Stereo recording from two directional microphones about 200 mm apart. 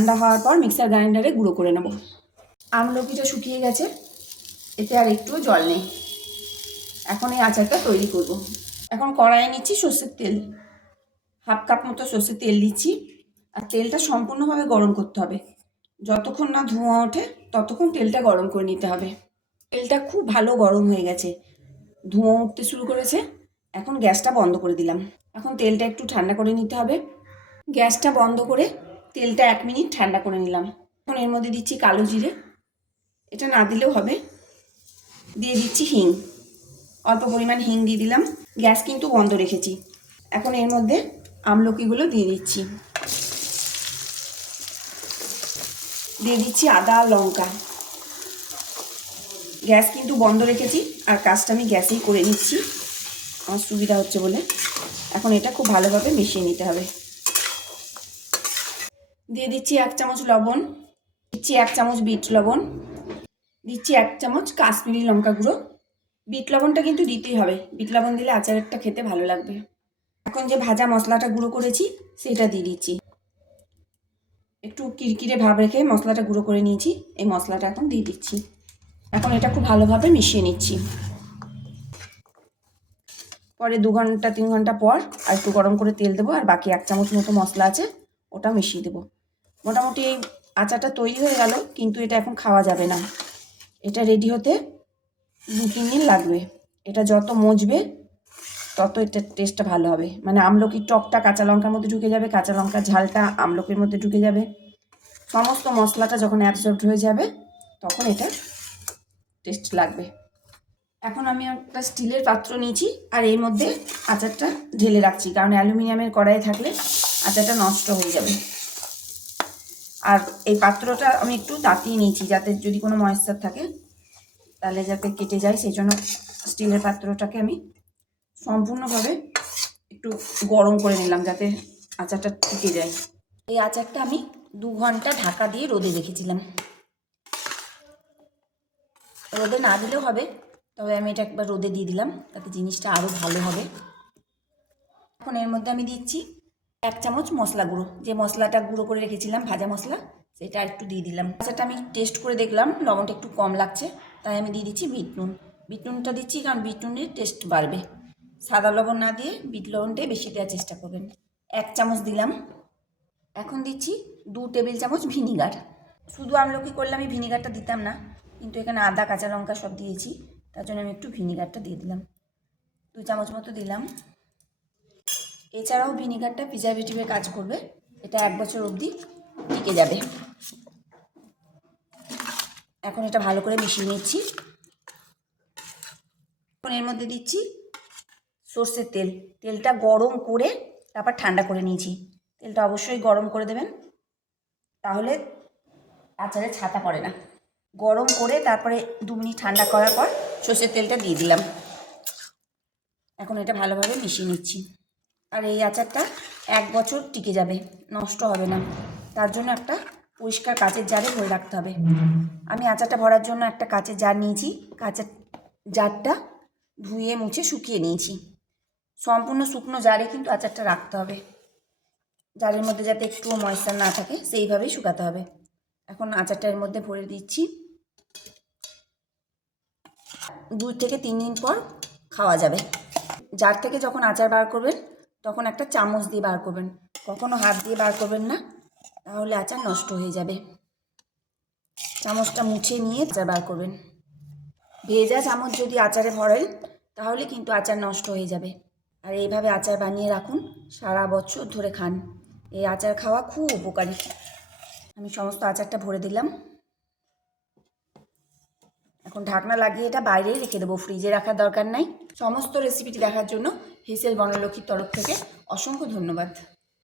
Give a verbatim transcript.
ঠান্ডা হওয়ার পর মিক্সার গ্রাইন্ডারে গুঁড়ো করে নেব। আমলকিটা শুকিয়ে গেছে, এতে আর একটু জল নেই। এখন এই আচারটা তৈরি করব। এখন কড়াইয়ে নিচ্ছি সর্ষের তেল, হাফ কাপ মতো সর্ষের তেল দিচ্ছি। আর তেলটা সম্পূর্ণভাবে গরম করতে হবে, যতক্ষণ না ধোঁয়া ওঠে ততক্ষণ তেলটা গরম করে নিতে হবে। তেলটা খুব ভালো গরম হয়ে গেছে, ধোঁয়া উঠতে শুরু করেছে। এখন গ্যাসটা বন্ধ করে দিলাম। এখন তেলটা একটু ঠান্ডা করে নিতে হবে। গ্যাসটা বন্ধ করে তেলটা এক মিনিট ঠান্ডা করে নিলাম। এখন এর মধ্যে দিচ্ছি কালো জিরে, এটা না দিলেও হবে। দিয়ে দিচ্ছি হিং, অল্প পরিমাণ হিং দিয়ে দিলাম। গ্যাস কিন্তু বন্ধ রেখেছি। এখন এর মধ্যে আমলকিগুলো দিয়ে দিচ্ছি। দিয়ে দিচ্ছি আদা লঙ্কা। গ্যাস কিন্তু বন্ধ রেখেছি, আর কাজটা আমি গ্যাসেই করে নিচ্ছি, আমার সুবিধা হচ্ছে বলে। এখন এটা খুব ভালোভাবে মিশিয়ে নিতে হবে। দিয়ে দিচ্ছি এক চামচ লবণ, দিচ্ছি এক চামচ বিট লবণ, দিচ্ছি এক চামচ কাশ্মীরি লঙ্কা গুঁড়ো। বিট লবণটা কিন্তু দিতেই হবে, বিট লবণ দিলে আচারটা খেতে ভালো লাগবে। এখন যে ভাজা মশলাটা গুঁড়ো করেছি সেটা দিয়ে দিচ্ছি। একটু কিরকিরে ভাব রেখে মশলাটা গুঁড়ো করে নিয়েছি, এই মশলাটা এখন দিয়ে দিচ্ছি। এখন এটা খুব ভালোভাবে মিশিয়ে নিচ্ছি। পরে দু ঘন্টা তিন ঘন্টা পর আর একটু গরম করে তেল দেবো, আর বাকি এক চামচ মতো মশলা আছে ওটা মিশিয়ে দেবো। মোটামুটি এই আচারটা তৈরি হয়ে গেল, কিন্তু এটা এখন খাওয়া যাবে না। এটা রেডি হতে দু তিন দিন লাগবে। এটা যত মজবে তত এটার টেস্টটা ভালো হবে। মানে আমলকির টকটা কাঁচা লঙ্কার মধ্যে ঢুকে যাবে, কাঁচা লঙ্কার ঝালটা আমলকির মধ্যে ঢুকে যাবে। সমস্ত মশলাটা যখন অ্যাবজর্বড হয়ে যাবে তখন এটা টেস্ট লাগবে। এখন আমি একটা স্টিলের পাত্র নিয়েছি, আর এর মধ্যে আচারটা ঢেলে রাখছি, কারণ অ্যালুমিনিয়ামের কড়াইয়ে থাকলে আচারটা নষ্ট হয়ে যাবে। আর এই পাত্রটা আমি একটু তাতিয়ে নিয়েছি, যাতে যদি কোনো ময়েশ্চার থাকে তাহলে যাতে কেটে যায়, সেই জন্য স্টিলের পাত্রটাকে আমি সম্পূর্ণভাবে একটু গরম করে নিলাম যাতে আচারটা টিকে যায়। এই আচারটা আমি দু ঘন্টা ঢাকা দিয়ে রোদে রেখেছিলাম। রোদে না দিলেও হবে, তবে আমি এটা একবার রোদে দিয়ে দিলাম, তাতে জিনিসটা আরও ভালো হবে। এখন এর মধ্যে আমি দিচ্ছি এক চামচ মশলা গুঁড়ো, যে মশলাটা গুঁড়ো করে রেখেছিলাম ভাজা মশলা, সেটা একটু দিয়ে দিলাম। আচারটা আমি টেস্ট করে দেখলাম লবণটা একটু কম লাগছে, তাই আমি দিয়ে দিচ্ছি বিট নুন। বিট নুনটা দিচ্ছি কারণ বিট নুনের টেস্ট বাড়বে। সাদা লবণ না দিয়ে বিট লবণটাই বেশি দেওয়ার চেষ্টা করবেন। এক চামচ দিলাম। এখন দিচ্ছি দু টেবিল চামচ ভিনিগার। শুধু আমলকি করলে আমি ভিনিগারটা দিতাম না, কিন্তু এখানে আদা কাঁচা লঙ্কা সব দিয়েছি, তার জন্য আমি একটু ভিনিগারটা দিয়ে দিলাম। দু চামচ মতো দিলাম। এছাড়াও ভিনিগারটা প্রিজারভেটিভের কাজ করবে, এটা এক বছর অবধি টিকে যাবে। এখন এটা ভালো করে মিশিয়ে নিচ্ছি। এখন এর মধ্যে দিচ্ছি সর্ষের তেল। তেলটা গরম করে তারপর ঠান্ডা করে নিয়েছি। তেলটা অবশ্যই গরম করে দেবেন, তাহলে আচারে ছাতা পড়ে না। গরম করে তারপরে দু মিনিট ঠান্ডা করার পর সর্ষের তেলটা দিয়ে দিলাম। এখন এটা ভালোভাবে মিশিয়ে নিচ্ছি। আর এই আচারটা এক বছর টিকে যাবে, নষ্ট হবে না। তার জন্য একটা পরিষ্কার কাচের জারে ভরে রাখতে হবে। আমি আচারটা ভরার জন্য একটা কাচের জার নিয়েছি। কাচের জারটা ধুয়ে মুছে শুকিয়ে নিয়েছি। সম্পূর্ণ শুকনো জারে কিন্তু আচারটা রাখতে হবে, জারের মধ্যে যাতে একটুও ময়েশ্চার না থাকে সেইভাবেই শুকাতে হবে। এখন আচারটা এর মধ্যে ভরে দিচ্ছি। দুই থেকে তিন দিন পর খাওয়া যাবে। জার থেকে যখন আচার বার করবেন তখন একটা চামচ দিয়ে বার করবেন, কখনো হাত দিয়ে বার করবেন না, তাহলে আচার নষ্ট হয়ে যাবে। চামচটা মুছে নিয়ে আচার বার করবেন। ভেজা চামচ যদি আচারে ভরেন তাহলে কিন্তু আচার নষ্ট হয়ে যাবে। আর এইভাবে আচার বানিয়ে রাখুন, সারা বছর ধরে খান। এই আচার খাওয়া খুব উপকারী। আমি সমস্ত আচারটা ভরে দিলাম। এখন ঢাকনা লাগিয়ে এটা বাইরেই রেখে দেবো, ফ্রিজে রাখার দরকার নাই। সমস্ত রেসিপিটি দেখার জন্য হেসেল বনলক্ষ্মীর তরফ থেকে অসংখ্য ধন্যবাদ।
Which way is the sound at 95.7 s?
25° right (ahead or behind).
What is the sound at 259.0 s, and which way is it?
Speech, 15° right (ahead or behind).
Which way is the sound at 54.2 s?
30° right (ahead or behind).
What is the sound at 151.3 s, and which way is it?
A woman's voice, 25° right (ahead or behind).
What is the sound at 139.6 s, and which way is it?
A woman's voice, 25° right (ahead or behind).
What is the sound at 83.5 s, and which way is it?
A woman's voice, 20° right (ahead or behind).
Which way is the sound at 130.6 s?
10° right (ahead or behind).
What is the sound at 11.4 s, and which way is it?
A woman's voice, 30° right (ahead or behind).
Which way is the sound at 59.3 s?
35° right (ahead or behind).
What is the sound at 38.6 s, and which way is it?
A woman's voice, 30° right (ahead or behind).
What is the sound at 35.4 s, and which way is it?
A woman's voice, 35° right (ahead or behind).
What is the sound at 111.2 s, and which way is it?
A woman's voice, 20° right (ahead or behind).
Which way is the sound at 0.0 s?
25° right (ahead or behind).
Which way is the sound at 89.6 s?
25° right (ahead or behind).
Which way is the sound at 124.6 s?
5° right (ahead or behind).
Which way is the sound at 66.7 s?
35° right (ahead or behind).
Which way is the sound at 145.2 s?
20° right (ahead or behind).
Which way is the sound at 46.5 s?
40° right (ahead or behind).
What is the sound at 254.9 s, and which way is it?
A woman's voice, 20° right (ahead or behind).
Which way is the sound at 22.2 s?
30° right (ahead or behind).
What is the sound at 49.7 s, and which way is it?
A woman's voice, 40° right (ahead or behind).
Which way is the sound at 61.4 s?
30° right (ahead or behind).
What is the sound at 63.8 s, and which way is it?
A woman's voice, 35° right (ahead or behind).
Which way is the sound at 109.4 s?
20° right (ahead or behind).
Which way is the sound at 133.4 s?
25° right (ahead or behind).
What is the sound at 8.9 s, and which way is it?
A woman's voice, 25° right (ahead or behind).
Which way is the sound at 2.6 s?
15° right (ahead or behind).